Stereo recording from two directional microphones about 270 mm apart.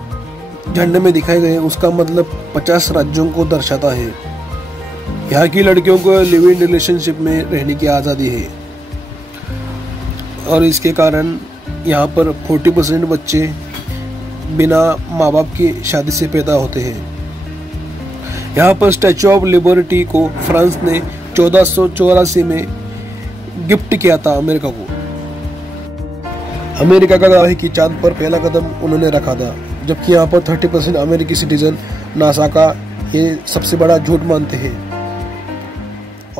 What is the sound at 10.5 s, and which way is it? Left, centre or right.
Speech, centre.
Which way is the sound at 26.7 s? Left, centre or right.
Centre.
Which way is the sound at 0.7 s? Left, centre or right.
Centre.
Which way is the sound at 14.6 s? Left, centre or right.
Centre.